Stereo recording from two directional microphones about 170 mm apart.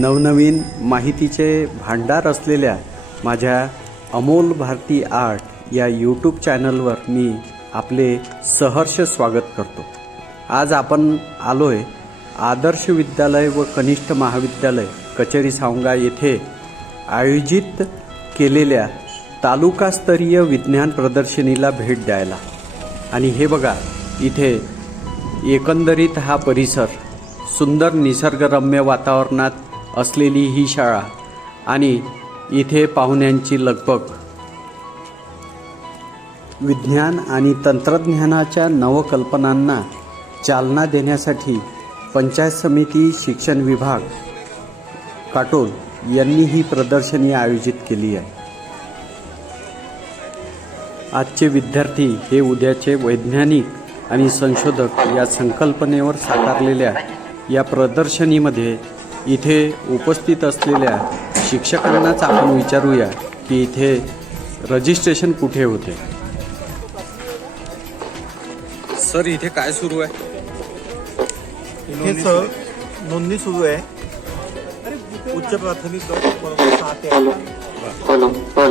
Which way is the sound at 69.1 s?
Centre (ahead or behind).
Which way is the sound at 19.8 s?
15° right (ahead or behind).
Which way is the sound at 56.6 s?
5° right (ahead or behind).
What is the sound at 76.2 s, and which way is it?
Speech, 45° right (ahead or behind).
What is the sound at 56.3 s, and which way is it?
Speech, 10° left (ahead or behind).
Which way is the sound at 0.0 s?
15° right (ahead or behind).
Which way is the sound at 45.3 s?
20° right (ahead or behind).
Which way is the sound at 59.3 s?
5° right (ahead or behind).